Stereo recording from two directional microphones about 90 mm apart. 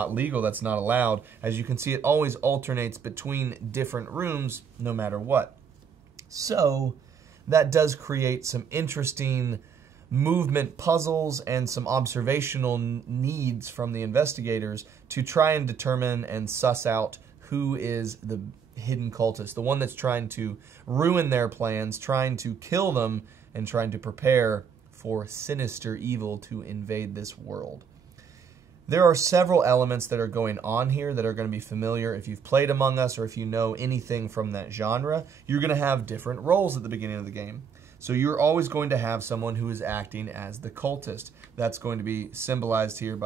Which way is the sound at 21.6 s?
30° right (ahead or behind).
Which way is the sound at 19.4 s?
25° right (ahead or behind).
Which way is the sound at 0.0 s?
20° right (ahead or behind).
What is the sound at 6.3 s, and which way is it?
Speech, 40° right (ahead or behind).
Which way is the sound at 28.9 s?
35° right (ahead or behind).